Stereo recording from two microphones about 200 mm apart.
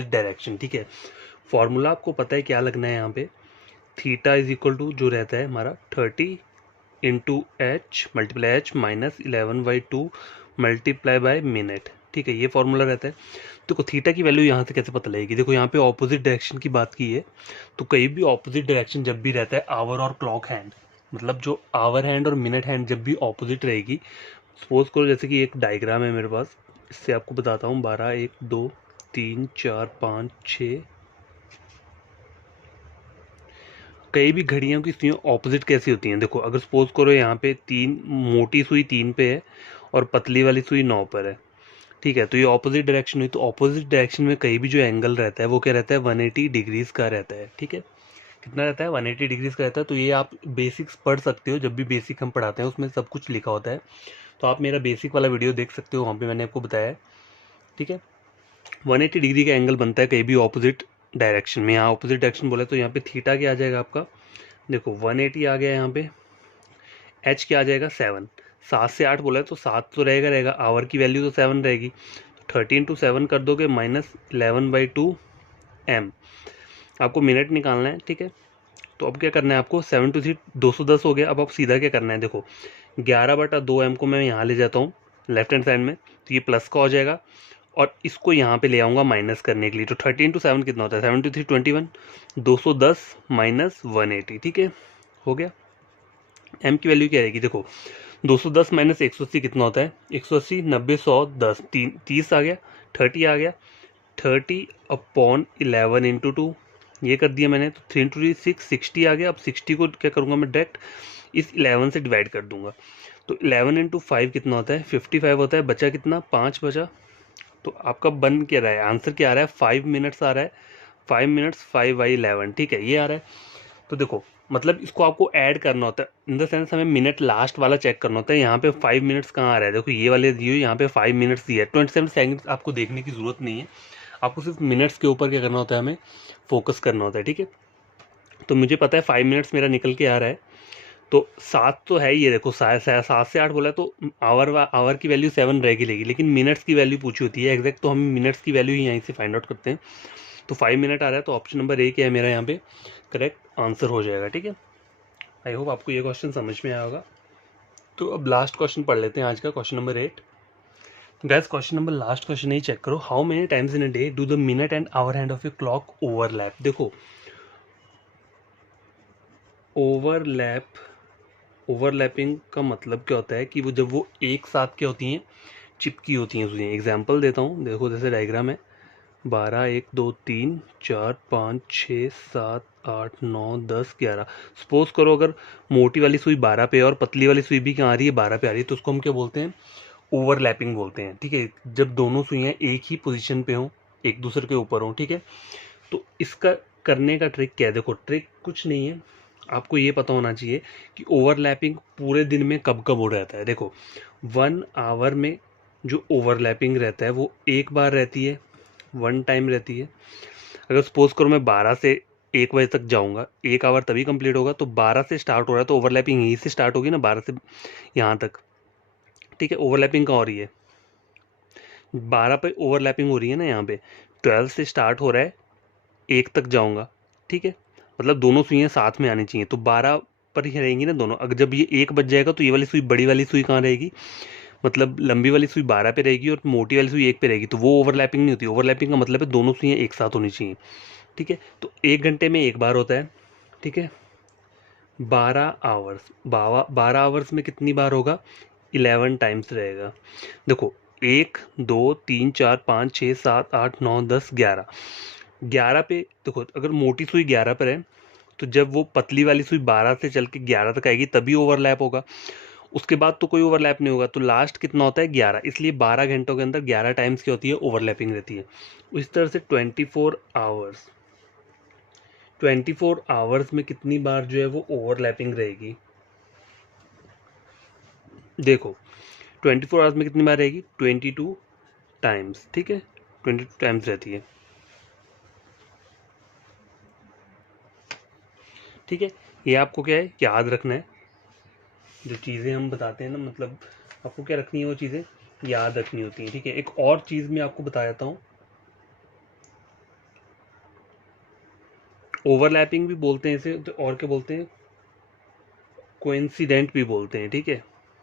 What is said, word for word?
Direction, ठीक है। Formula आपको पता है क्या लगना है यहाँ पे, थीटा इज इक्वल टू जो रहता है हमारा thirty into H multiply H minus eleven by two multiply by minute, ठीक है, ये फॉर्मूला रहता है। देखो थीटा की वैल्यू यहाँ से कैसे पता लगेगी, देखो यहाँ पे ऑपोजिट डायरेक्शन की बात की है, तो कहीं भी ऑपोजिट डायरेक्शन जब भी रहता है आवर और क्लॉक हैंड, मतलब जो आवर हैंड और मिनट हैंड जब भी ऑपोजिट रहेगी, सपोज करो जैसे कि एक डायग्राम है मेरे पास, इससे आपको बताता हूँ, बारह एक दो तीन चार पाँच छः, कई भी घड़ियों की सुइयाँ ऑपोजिट कैसी होती हैं। देखो अगर सपोज करो यहाँ पे तीन मोटी सुई तीन पे है और पतली वाली सुई नौ पर है, ठीक है, तो ये ऑपोजिट डायरेक्शन हुई, तो ऑपोजिट डायरेक्शन में कहीं भी जो एंगल रहता है वो क्या रहता है, वन एटी डिग्रीज का रहता है, ठीक है, कितना रहता है, वन एटी डिग्रीज का रहता है। तो ये आप बेसिक्स पढ़ सकते हो, जब भी बेसिक हम पढ़ाते हैं उसमें सब कुछ लिखा होता है, तो आप मेरा बेसिक वाला वीडियो देख सकते हो, वहाँ पे मैंने आपको बताया है, ठीक है। वन एटी डिग्री का एंगल बनता है कहीं भी ऑपोजिट डायरेक्शन में, यहाँ ऑपोजिट डायरेक्शन बोला तो यहाँ पे थीटा क्या आ जाएगा आपका, देखो वन एटी आ गया यहाँ पे, एच क्या आ जाएगा सेवन, सात से आठ बोला है तो सात तो रहेगा रहेगा आवर की वैल्यू तो सेवन रहेगी, तो थर्टीन टू सेवन कर दोगे minus eleven by two M, आपको मिनट निकालना है, ठीक है। तो अब क्या करना है आपको, सेवन टू थ्री दो सौ दस हो गया। अब आप सीधा क्या करना है, देखो ग्यारह बटा दो एम को मैं यहाँ ले जाता हूँ लेफ्ट हैंड साइड में, तो ये प्लस का हो जाएगा और इसको यहाँ पे ले आऊँगा माइनस करने के लिए, तो थर्टीन टू सेवन कितना होता है, seven to three twenty one, दो सौ दस माइनस वन एटी, ठीक है, हो गया। एम की वैल्यू क्या रहेगी, देखो दो सौ दस माइनस एक सौ अस्सी कितना होता है, एक सौ अस्सी नब्बे सौ दस तीन तीस आ गया, थर्टी आ गया, thirty upon eleven into two ये कर दिया मैंने, तो three into three six sixty आ गया। अब सिक्सटी को क्या करूँगा मैं, डायरेक्ट इस इलेवन से डिवाइड कर दूंगा, तो इलेवन इंटू फाइव कितना होता है, फिफ्टी फाइव होता है, बचा कितना, पाँच बचा। तो आपका बन क्या रहा है, आंसर क्या आ रहा है, फाइव मिनट्स आ रहा है, five minutes five by eleven, ठीक है, ये आ रहा है। तो देखो मतलब इसको आपको ऐड करना होता है, इन द सेंस हमें मिनट लास्ट वाला चेक करना होता है। यहाँ पे फाइव मिनट्स कहाँ आ रहा है, देखो ये वाले दिए, यहाँ पे फाइव मिनट्स दिया है, ट्वेंटी सेवन सेकेंड्स आपको देखने की ज़रूरत नहीं है, आपको सिर्फ मिनट्स के ऊपर क्या करना होता है, हमें फोकस करना होता है, ठीक है। तो मुझे पता है फाइव मिनट्स मेरा निकल के आ रहा है, तो सात तो है, ये देखो सात से आठ बोला तो आवर आवर की वैल्यू सेवन रहेगी लेगी, लेकिन मिनट्स की वैल्यू पूछी होती है एग्जैक्ट, तो हम मिनट्स की वैल्यू ही यहीं से फाइंड आउट करते हैं। तो फाइव मिनट आ रहा है, तो ऑप्शन नंबर ए क्या है मेरा यहाँ पे करेक्ट आंसर हो जाएगा, ठीक है। आई होप आपको ये क्वेश्चन समझ में आया होगा। तो अब लास्ट क्वेश्चन पढ़ लेते हैं आज का, question number eight. Guys question number last question ही चेक करो, how many times in a day do the minute and our hand of a clock overlap. देखो ओवरलैप, ओवरलैपिंग का मतलब क्या होता है कि वो जब वो एक साथ क्या होती हैं, चिपकी होती हैं उसमें। एग्जांपल देता हूँ, देखो जैसे डायग्राम है, बारह, एक, दो, तीन, चार, पाँच, छः, सात, आठ, नौ, दस, ग्यारह। सपोज करो अगर मोटी वाली सुई बारह पे और पतली वाली सुई भी क्या आ रही है, बारह पे आ रही है, तो उसको हम क्या बोलते हैं, ओवरलैपिंग बोलते हैं। ठीक है, जब दोनों सुइयाँ एक ही पोजीशन पे हों, एक दूसरे के ऊपर हों। ठीक है, तो इसका करने का ट्रिक क्या है, देखो ट्रिक कुछ नहीं है, आपको ये पता होना चाहिए कि ओवरलैपिंग पूरे दिन में कब कब हो रहता है। देखो वन आवर में जो ओवरलैपिंग रहता है वो एक बार रहती है, वन टाइम रहती है। अगर सपोज करो मैं बारह से एक बजे तक जाऊंगा, एक आवर तभी कंप्लीट होगा, तो बारह से स्टार्ट हो रहा है तो ओवरलैपिंग यहीं से स्टार्ट होगी ना, बारह से यहाँ तक। ठीक है, ओवरलैपिंग कहाँ हो रही है, बारह पे ओवरलैपिंग हो रही है ना, यहाँ पे ट्वेल्व से स्टार्ट हो रहा है, एक तक जाऊंगा। ठीक है, मतलब दोनों सुइयाँ साथ में आनी चाहिए, तो बारह पर ही रहेंगी ना दोनों। अगर जब ये एक बज जाएगा तो ये वाली सुई, बड़ी वाली सुई कहाँ रहेगी, मतलब लंबी वाली सुई बारह पे रहेगी और मोटी वाली सुई एक पे रहेगी, तो वो ओवरलैपिंग नहीं होती। ओवरलैपिंग का मतलब है दोनों सुइयाँ एक साथ होनी चाहिए। ठीक है, तो एक घंटे में एक बार होता है। ठीक है, बारह आवर्स, बारह बारह आवर्स में कितनी बार होगा, इलेवन टाइम्स रहेगा। देखो एक, दो, तीन, चार, पाँच, छः, सात, आठ, नौ, दस, ग्यारह। ग्यारह पे देखो, अगर मोटी सुई ग्यारह पर है तो जब वो पतली वाली सुई बारह से चल के ग्यारह तक आएगी तभी ओवरलैप होगा, उसके बाद तो कोई ओवरलैप नहीं होगा। तो लास्ट कितना होता है, ग्यारह। इसलिए बारह घंटों के अंदर ग्यारह टाइम्स क्या होती है, ओवरलैपिंग रहती है। इस तरह से twenty four hours, twenty four hours में कितनी बार जो है वो ओवरलैपिंग रहेगी। देखो ट्वेंटी फोर आवर्स में कितनी बार रहेगी, ट्वेंटी टू टाइम्स। ठीक है, ट्वेंटी टू टाइम्स रहती है। ठीक है, ये आपको क्या है, याद रखना है। जो चीज़ें हम बताते हैं ना, मतलब आपको क्या रखनी है, वो चीज़ें याद रखनी होती हैं। ठीक है, एक और चीज़ मैं आपको बता देता हूँ, ओवरलैपिंग भी बोलते हैं इसे, तो और क्या बोलते हैं, कोइंसिडेंट भी बोलते हैं। ठीक है,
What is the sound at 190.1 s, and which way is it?
Speech, 10° left (ahead or behind).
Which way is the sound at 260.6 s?
50° left (ahead or behind).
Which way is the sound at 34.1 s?
65° left (ahead or behind).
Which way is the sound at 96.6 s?
55° left (ahead or behind).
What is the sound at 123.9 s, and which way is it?
A man's voice, 15° left (ahead or behind).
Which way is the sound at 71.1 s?
55° left (ahead or behind).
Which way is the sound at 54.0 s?
35° left (ahead or behind).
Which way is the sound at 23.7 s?
55° left (ahead or behind).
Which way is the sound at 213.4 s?
50° left (ahead or behind).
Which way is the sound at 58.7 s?
60° left (ahead or behind).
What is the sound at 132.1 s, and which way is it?
Speech, 30° left (ahead or behind).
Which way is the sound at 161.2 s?
5° right (ahead or behind).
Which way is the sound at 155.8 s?
40° left (ahead or behind).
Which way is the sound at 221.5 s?
50° left (ahead or behind).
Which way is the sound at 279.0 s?
60° left (ahead or behind).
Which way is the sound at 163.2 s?
30° left (ahead or behind).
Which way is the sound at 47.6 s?
35° left (ahead or behind).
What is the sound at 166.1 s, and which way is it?
Speech, 20° left (ahead or behind).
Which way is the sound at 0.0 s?
15° left (ahead or behind).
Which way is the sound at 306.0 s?
55° left (ahead or behind).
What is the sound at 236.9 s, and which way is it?
Speech, 50° left (ahead or behind).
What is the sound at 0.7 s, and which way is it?
Speech, 60° left (ahead or behind).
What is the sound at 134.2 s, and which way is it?
Speech, 15° left (ahead or behind).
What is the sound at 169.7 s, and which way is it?
Speech, 65° left (ahead or behind).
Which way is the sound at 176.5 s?
50° left (ahead or behind).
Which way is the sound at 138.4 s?
50° left (ahead or behind).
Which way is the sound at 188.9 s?
25° left (ahead or behind).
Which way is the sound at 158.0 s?
20° left (ahead or behind).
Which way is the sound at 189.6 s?
25° left (ahead or behind).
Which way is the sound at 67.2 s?
55° left (ahead or behind).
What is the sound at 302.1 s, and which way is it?
Speech, 55° left (ahead or behind).